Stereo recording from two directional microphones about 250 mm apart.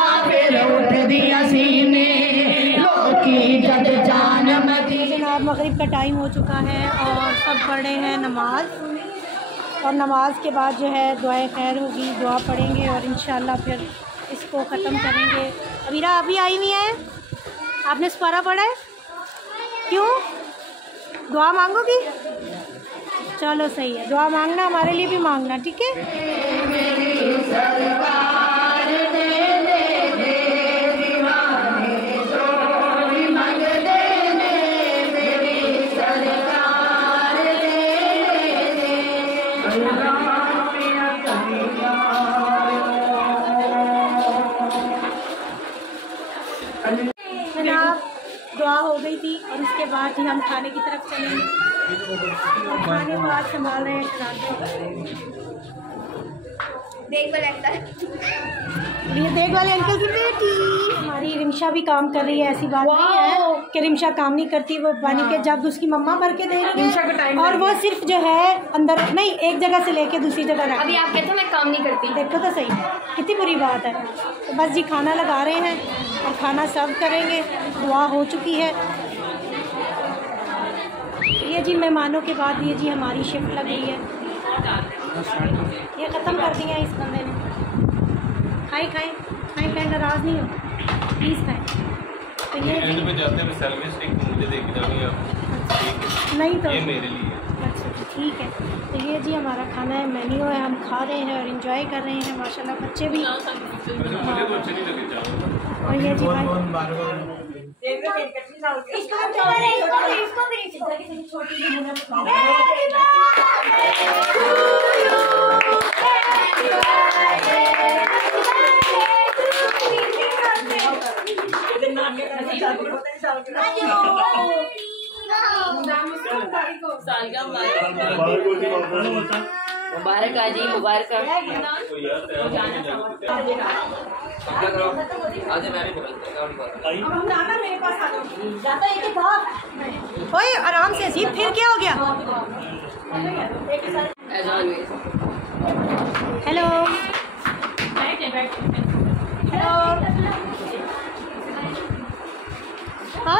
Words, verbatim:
फिर उठ दिया सीने लोकी जद जान मदीना। मगरिब का टाइम हो चुका है और सब पढ़ रहे हैं नमाज, और नमाज के बाद जो है दुआए खैर होगी, दुआ पढ़ेंगे और इंशाल्लाह फिर इसको ख़त्म करेंगे। अमीरा अभी आई हुई है, आपने सुपारा पढ़ा है, क्यों दुआ मांगोगी? चलो सही है, दुआ मांगना, हमारे लिए भी मांगना, ठीक है। दुआ हो गई थी और उसके बाद ही हम खाने की तरफ चलेंगे। खाने को आज संभाल रहे हैं देख वाले अंकल, ये देख वाले अंकल की बेटी हमारी रिमशा भी काम कर रही है। ऐसी बात नहीं है कि रिमशा काम नहीं करती, वो पानी के जग उसकी मम्मा भर के दे रही है और वो सिर्फ जो है अंदर नहीं, एक जगह से लेके दूसरी जगह रख। अभी आप कहते हो मैं काम नहीं करती, देखो तो सही कितनी बुरी बात है। तो बस जी खाना लगा रहे हैं और खाना सर्व करेंगे, दुआ हो चुकी है। ये जी मेहमानों के बाद ये जी हमारी शिफ्ट लग गई है, ये ख़त्म कर दिया इस बंदे ने। खाई खाएँ खाएँ खाएँ, नाराज़ नहीं हो, प्लीज़ खाएँ। तो ये एंड में जाते हैं सैलरी स्टिक मुझे देख जाओगे आप, नहीं तो ये मेरे लिए। अच्छा ठीक है, तो ये जी हमारा खाना है, मेन्यू है, हम खा रहे हैं और एंजॉय कर रहे हैं माशाल्लाह, बच्चे भी। और ये जी भाई मुबारक जी, मुबारक। ओए आराम से सी, फिर क्या हो गया? Hello hello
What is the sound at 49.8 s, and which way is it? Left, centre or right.
A woman's voice, centre.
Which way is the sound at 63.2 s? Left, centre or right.
Centre.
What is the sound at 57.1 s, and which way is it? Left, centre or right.
A woman's voice, right.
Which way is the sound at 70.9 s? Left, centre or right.
Right.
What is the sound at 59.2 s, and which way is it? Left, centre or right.
Speech, centre.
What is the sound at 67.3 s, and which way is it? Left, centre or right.
A woman's voice, centre.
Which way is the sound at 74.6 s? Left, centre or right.
Centre.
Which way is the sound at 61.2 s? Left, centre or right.
Centre.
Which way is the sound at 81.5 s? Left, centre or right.
Centre.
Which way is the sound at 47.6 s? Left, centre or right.
Centre.